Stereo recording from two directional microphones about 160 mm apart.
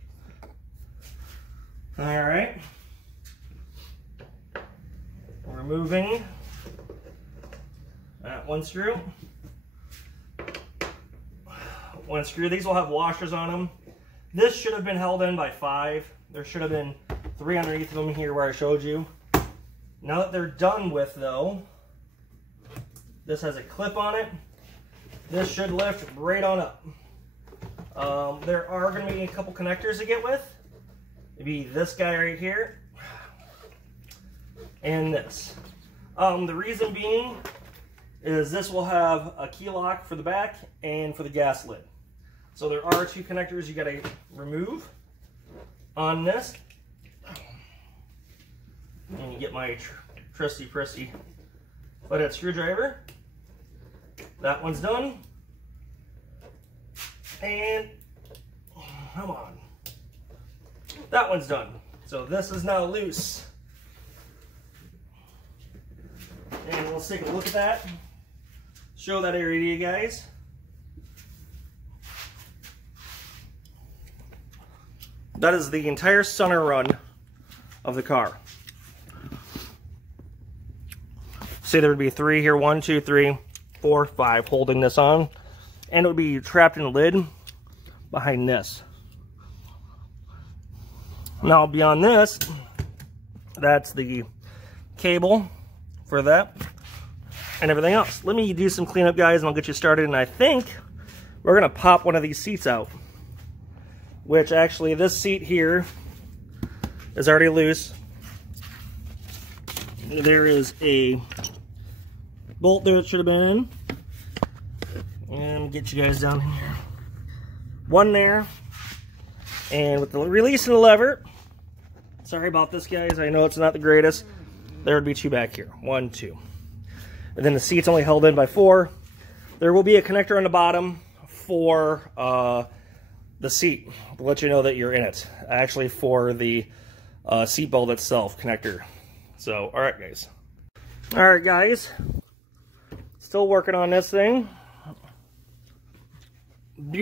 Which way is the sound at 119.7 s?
10° left (ahead or behind).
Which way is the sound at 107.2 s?
10° right (ahead or behind).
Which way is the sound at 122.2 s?
50° left (ahead or behind).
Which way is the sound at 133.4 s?
25° right (ahead or behind).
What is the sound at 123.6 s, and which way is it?
Speech, 5° left (ahead or behind).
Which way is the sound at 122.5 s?
75° left (ahead or behind).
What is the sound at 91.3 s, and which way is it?
Speech, 30° left (ahead or behind).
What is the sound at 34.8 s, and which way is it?
Speech, 15° right (ahead or behind).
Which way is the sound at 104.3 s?
15° left (ahead or behind).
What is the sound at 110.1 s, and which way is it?
Speech, 45° left (ahead or behind).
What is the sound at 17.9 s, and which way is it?
Speech, 20° right (ahead or behind).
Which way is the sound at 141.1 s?
20° left (ahead or behind).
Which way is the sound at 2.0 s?
80° right.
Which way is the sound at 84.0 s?
25° left (ahead or behind).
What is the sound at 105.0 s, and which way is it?
Speech, 10° left (ahead or behind).